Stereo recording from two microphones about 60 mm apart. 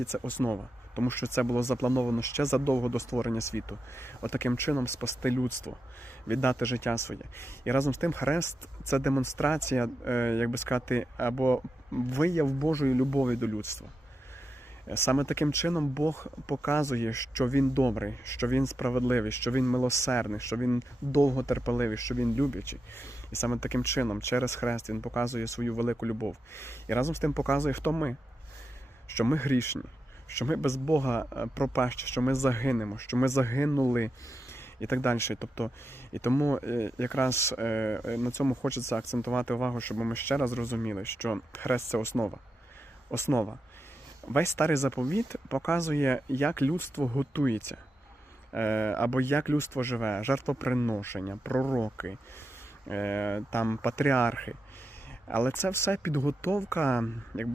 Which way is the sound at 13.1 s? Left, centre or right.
Left.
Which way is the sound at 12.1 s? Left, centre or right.
Left.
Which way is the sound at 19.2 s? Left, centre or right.
Left.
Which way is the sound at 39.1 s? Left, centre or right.
Left.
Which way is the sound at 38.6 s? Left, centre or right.
Left.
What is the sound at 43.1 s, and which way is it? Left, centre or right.
Speech, left.